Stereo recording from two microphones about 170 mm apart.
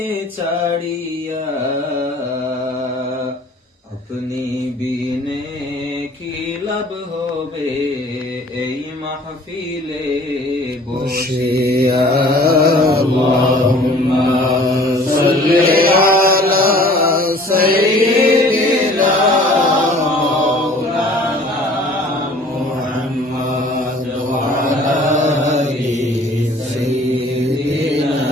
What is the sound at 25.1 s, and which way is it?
Mantra, 45° right (ahead or behind).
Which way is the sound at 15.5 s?
60° right (ahead or behind).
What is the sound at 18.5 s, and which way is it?
Chant, 55° right (ahead or behind).